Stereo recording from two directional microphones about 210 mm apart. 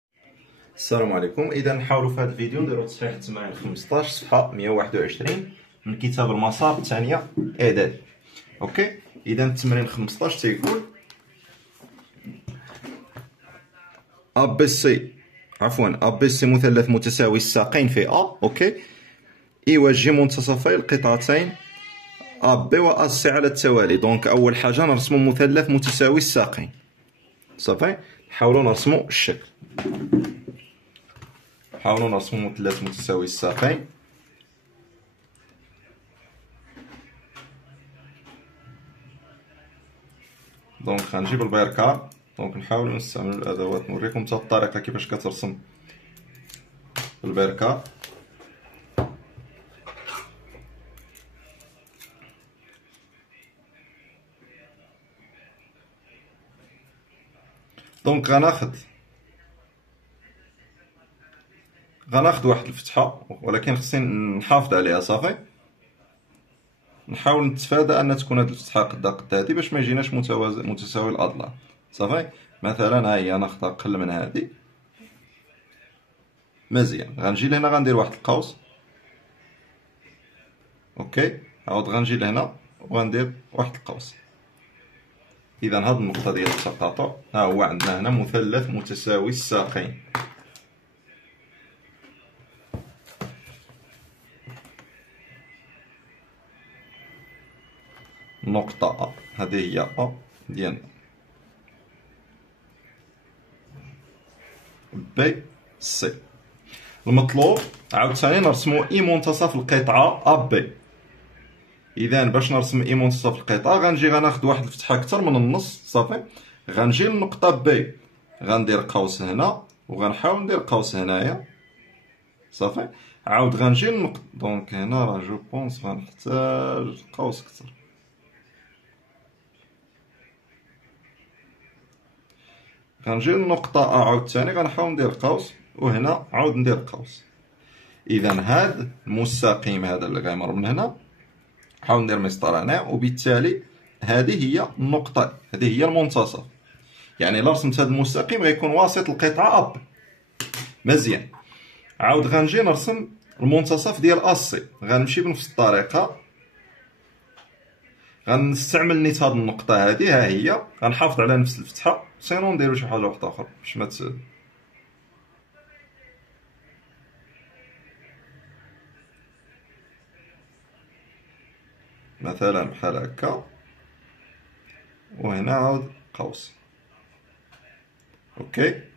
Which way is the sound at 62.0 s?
35° right (ahead or behind).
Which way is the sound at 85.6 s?
35° right (ahead or behind).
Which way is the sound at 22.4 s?
50° right (ahead or behind).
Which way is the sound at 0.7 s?
45° right (ahead or behind).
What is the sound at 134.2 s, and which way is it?
Speech, 30° right (ahead or behind).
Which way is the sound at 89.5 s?
40° right (ahead or behind).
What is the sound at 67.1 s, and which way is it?
Speech, 30° right (ahead or behind).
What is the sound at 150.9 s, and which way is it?
Speech, 35° right (ahead or behind).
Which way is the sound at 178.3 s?
35° right (ahead or behind).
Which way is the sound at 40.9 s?
40° right (ahead or behind).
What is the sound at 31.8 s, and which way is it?
Speech, 35° right (ahead or behind).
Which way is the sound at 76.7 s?
25° right (ahead or behind).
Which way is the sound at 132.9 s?
30° right (ahead or behind).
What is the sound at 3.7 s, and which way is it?
Speech, 55° right (ahead or behind).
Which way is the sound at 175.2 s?
35° right (ahead or behind).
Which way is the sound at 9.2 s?
45° right (ahead or behind).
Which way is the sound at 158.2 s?
35° right (ahead or behind).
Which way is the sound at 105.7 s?
30° right (ahead or behind).